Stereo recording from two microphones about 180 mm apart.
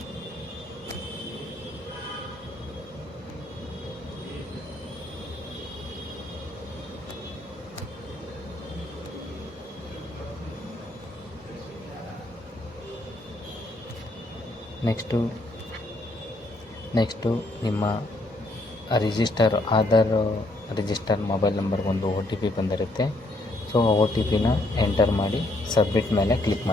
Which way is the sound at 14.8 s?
20° left (ahead or behind).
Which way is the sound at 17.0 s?
25° left (ahead or behind).